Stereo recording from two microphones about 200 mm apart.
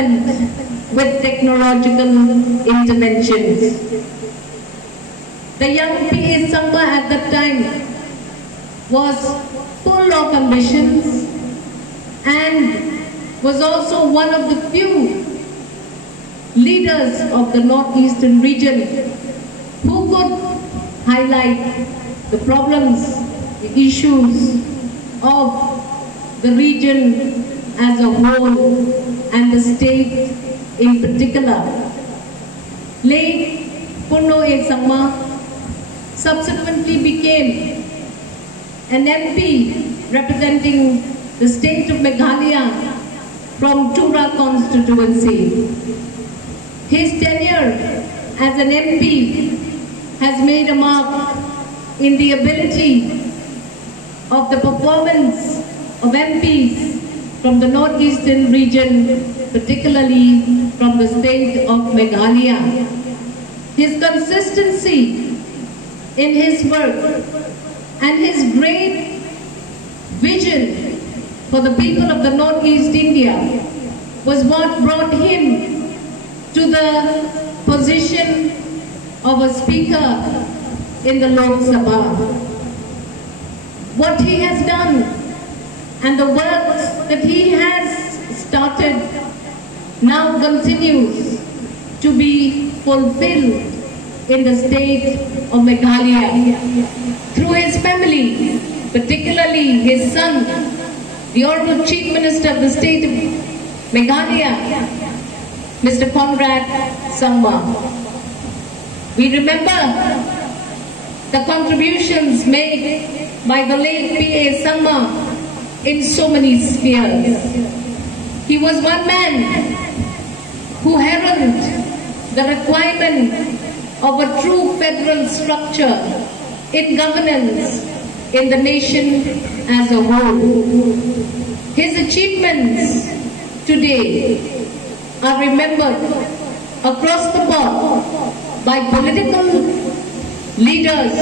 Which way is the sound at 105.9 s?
55° left (ahead or behind).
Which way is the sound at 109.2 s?
55° left (ahead or behind).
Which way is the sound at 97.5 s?
55° left (ahead or behind).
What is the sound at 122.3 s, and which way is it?
A man's voice, 55° left (ahead or behind).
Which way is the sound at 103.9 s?
55° left (ahead or behind).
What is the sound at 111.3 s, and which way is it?
A woman's voice, 55° left (ahead or behind).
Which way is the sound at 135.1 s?
55° left (ahead or behind).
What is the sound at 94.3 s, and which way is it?
A woman's voice, 75° left (ahead or behind).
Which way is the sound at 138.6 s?
55° left (ahead or behind).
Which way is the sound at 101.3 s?
55° left (ahead or behind).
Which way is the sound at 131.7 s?
55° left (ahead or behind).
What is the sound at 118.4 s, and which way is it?
A man's voice, 55° left (ahead or behind).